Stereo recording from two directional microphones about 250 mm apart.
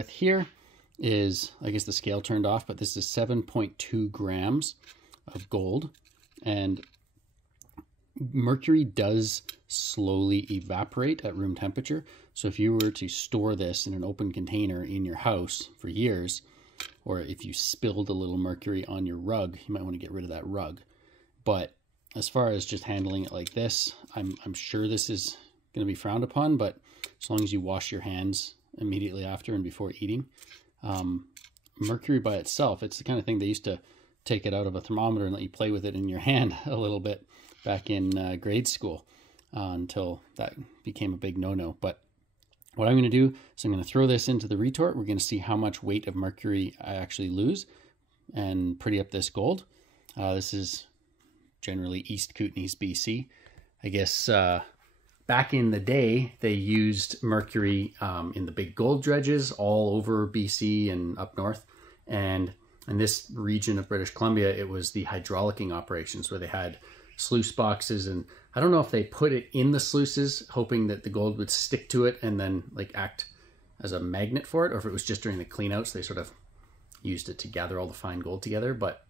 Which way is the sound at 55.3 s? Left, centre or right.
Centre.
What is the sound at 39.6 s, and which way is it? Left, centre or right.
Speech, right.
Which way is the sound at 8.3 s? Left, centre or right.
Right.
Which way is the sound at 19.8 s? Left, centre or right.
Right.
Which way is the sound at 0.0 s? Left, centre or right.
Right.